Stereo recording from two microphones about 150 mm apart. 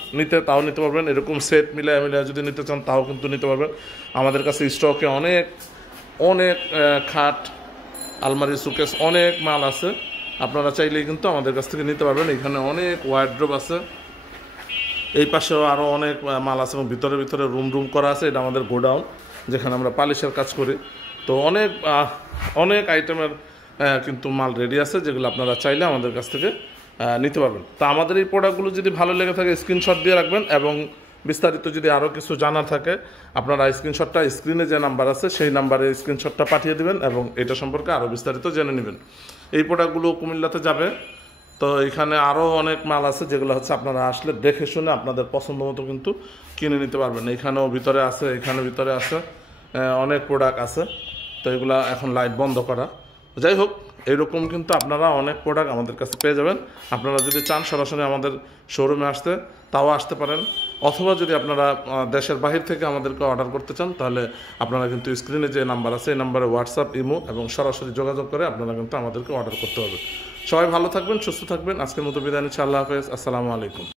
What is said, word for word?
নিতে তাও নিতে পারবেন, এরকম সেট মিলে মিলে যদি নিতে চান তাও কিন্তু নিতে পারবেন। আমাদের কাছে স্টকে অনেক অনেক খাট, আলমারি, সুকেস অনেক মাল আছে, আপনারা চাইলেই কিন্তু আমাদের কাছ থেকে নিতে পারবেন। এখানে অনেক ওয়ার্ড্রোব আছে, এই পাশেও আরও অনেক মাল আছে এবং ভিতরে ভিতরে রুম রুম করা আছে। এটা আমাদের গোডাউন, যেখানে আমরা পালিশের কাজ করি। তো অনেক অনেক আইটেমের কিন্তু মাল রেডি আছে, যেগুলো আপনারা চাইলে আমাদের কাছ থেকে নিতে পারবেন। তা আমাদের এই প্রোডাক্টগুলো যদি ভালো লেগে থাকে স্ক্রিনশট দিয়ে রাখবেন, এবং বিস্তারিত যদি আরও কিছু জানার থাকে আপনারা স্ক্রিনশটটা, স্ক্রিনে যে নাম্বার আছে সেই নাম্বারে স্ক্রিনশটটা পাঠিয়ে দেবেন এবং এটা সম্পর্কে আরও বিস্তারিত জেনে নেবেন। এই প্রোডাক্টগুলো কুমিল্লাতে যাবে। তো এখানে আরও অনেক মাল আছে, যেগুলো হচ্ছে আপনারা আসলে দেখে শুনে আপনাদের পছন্দ মতো কিন্তু কিনে নিতে পারবেন। এখানেও ভিতরে আছে, এখানে ভিতরে আছে, অনেক প্রোডাক্ট আছে। তো এগুলো এখন লাইট বন্ধ করা। যাই হোক, এইরকম কিন্তু আপনারা অনেক প্রোডাক্ট আমাদের কাছে পেয়ে যাবেন। আপনারা যদি চান সরাসরি আমাদের শোরুমে আসতে তাও আসতে পারেন, অথবা যদি আপনারা দেশের বাহির থেকে আমাদেরকে অর্ডার করতে চান তাহলে আপনারা কিন্তু স্ক্রিনে যে নাম্বার আছে এই নাম্বারে হোয়াটসঅ্যাপ, ইমো এবং সরাসরি যোগাযোগ করে আপনারা কিন্তু আমাদেরকে অর্ডার করতে পারবেন। সবাই ভালো থাকবেন, সুস্থ থাকবেন। আজকের মতো বিদায় নিচ্ছি। আল্লাহ হাফেজ, আসসালামু আলাইকুম।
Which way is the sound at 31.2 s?
15° left (ahead or behind).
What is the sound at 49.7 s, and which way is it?
Speech, 10° right (ahead or behind).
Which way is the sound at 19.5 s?
20° left (ahead or behind).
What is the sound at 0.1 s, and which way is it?
A man's voice, 15° left (ahead or behind).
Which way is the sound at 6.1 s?
20° left (ahead or behind).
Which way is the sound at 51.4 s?
5° left (ahead or behind).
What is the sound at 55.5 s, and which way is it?
Speech, 15° left (ahead or behind).